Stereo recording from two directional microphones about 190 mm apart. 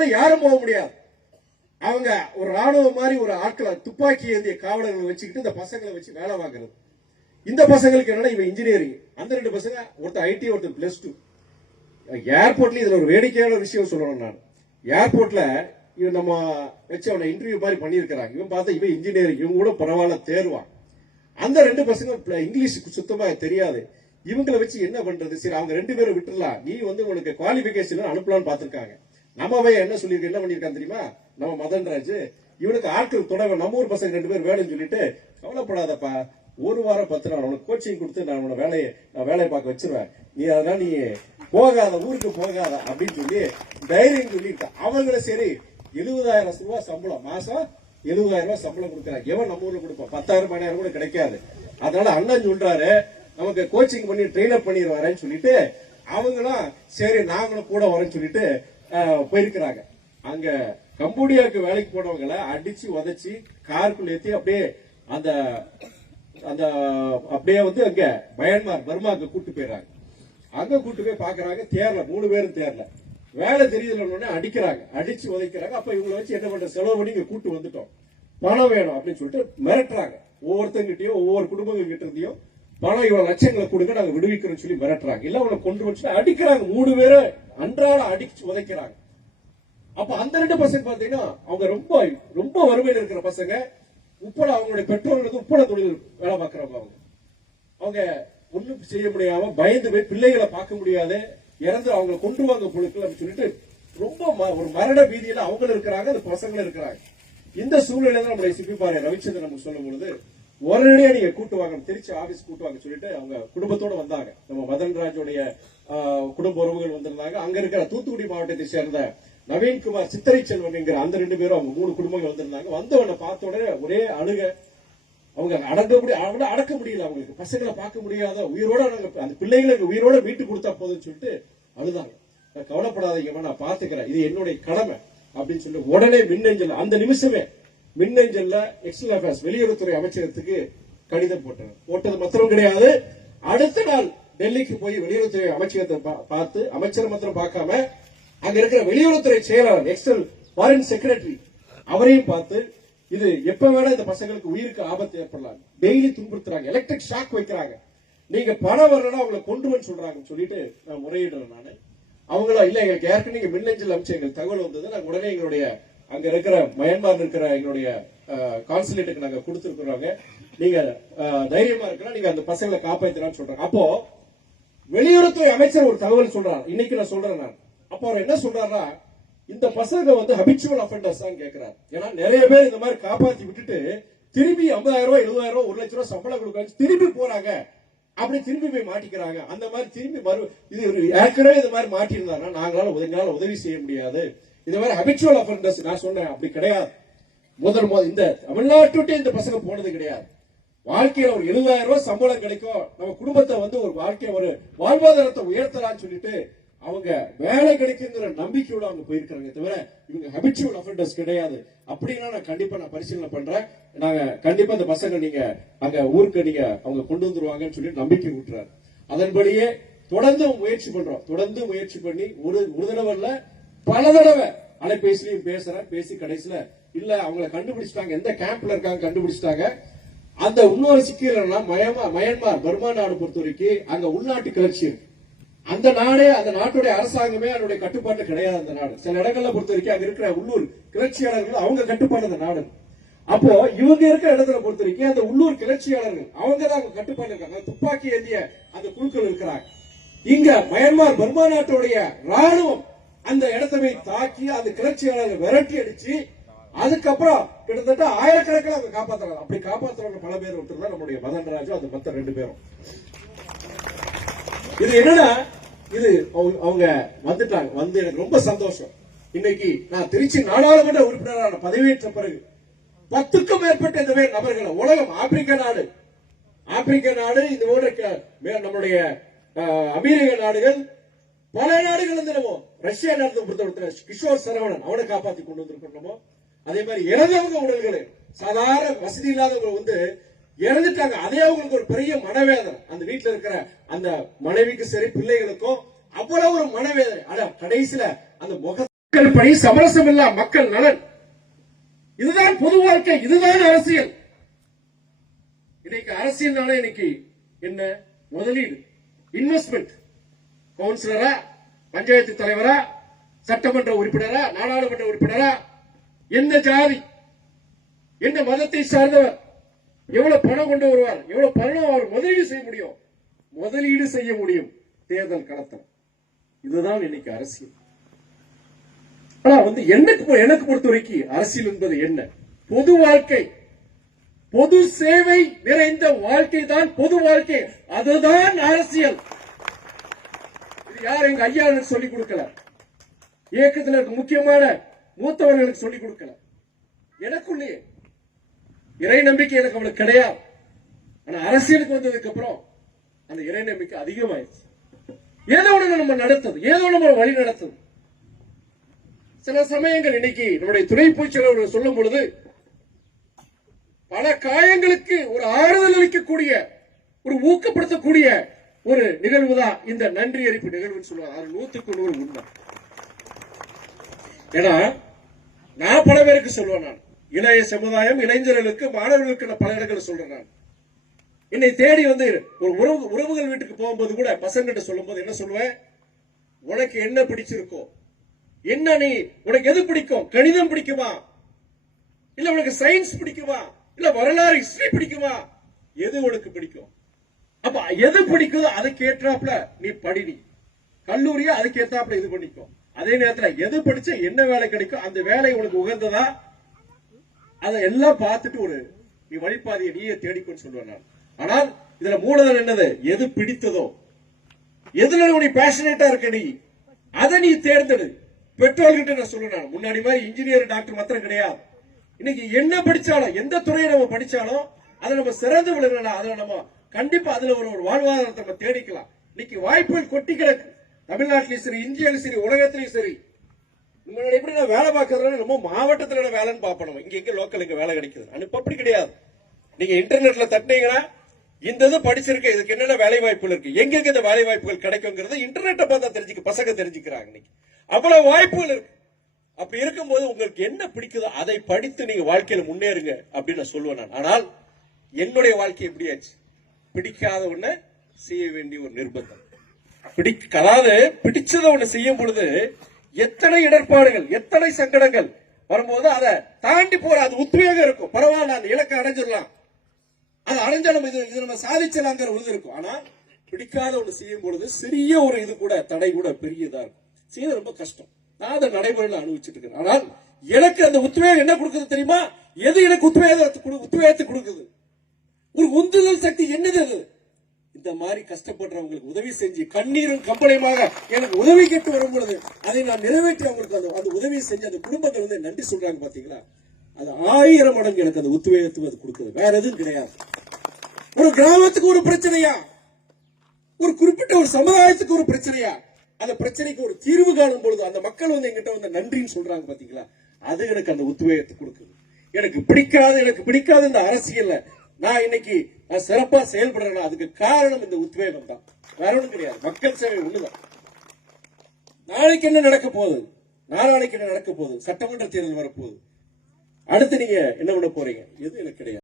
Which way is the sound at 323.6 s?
55° left (ahead or behind).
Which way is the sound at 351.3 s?
60° left (ahead or behind).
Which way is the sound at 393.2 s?
60° left (ahead or behind).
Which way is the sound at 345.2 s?
60° left (ahead or behind).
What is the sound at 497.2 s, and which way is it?
Speech, 55° left (ahead or behind).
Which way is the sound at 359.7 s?
50° left (ahead or behind).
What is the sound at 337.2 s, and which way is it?
A man's voice, 55° left (ahead or behind).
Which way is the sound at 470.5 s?
75° left (ahead or behind).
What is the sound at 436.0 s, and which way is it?
A man's voice, 65° left (ahead or behind).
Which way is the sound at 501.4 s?
55° left (ahead or behind).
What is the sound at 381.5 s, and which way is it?
A man's voice, 60° left (ahead or behind).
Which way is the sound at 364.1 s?
55° left (ahead or behind).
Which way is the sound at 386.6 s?
60° left (ahead or behind).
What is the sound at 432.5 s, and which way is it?
A man's voice, 70° left (ahead or behind).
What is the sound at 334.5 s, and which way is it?
A man's voice, 50° left (ahead or behind).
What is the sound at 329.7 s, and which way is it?
A man's voice, 55° left (ahead or behind).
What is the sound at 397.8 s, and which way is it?
A man's voice, 55° left (ahead or behind).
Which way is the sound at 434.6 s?
15° left (ahead or behind).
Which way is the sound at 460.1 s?
65° left (ahead or behind).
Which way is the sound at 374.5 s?
60° left (ahead or behind).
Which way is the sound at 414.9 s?
60° left (ahead or behind).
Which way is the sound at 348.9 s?
60° left (ahead or behind).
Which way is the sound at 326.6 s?
55° left (ahead or behind).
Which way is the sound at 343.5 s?
55° left (ahead or behind).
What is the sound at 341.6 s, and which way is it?
A man's voice, 60° left (ahead or behind).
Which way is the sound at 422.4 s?
60° left (ahead or behind).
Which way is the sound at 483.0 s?
65° left (ahead or behind).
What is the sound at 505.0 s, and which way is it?
Speech, 55° left (ahead or behind).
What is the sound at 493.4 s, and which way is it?
Speech, 55° left (ahead or behind).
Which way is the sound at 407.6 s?
55° left (ahead or behind).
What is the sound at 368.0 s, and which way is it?
A man's voice, 60° left (ahead or behind).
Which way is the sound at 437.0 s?
70° left (ahead or behind).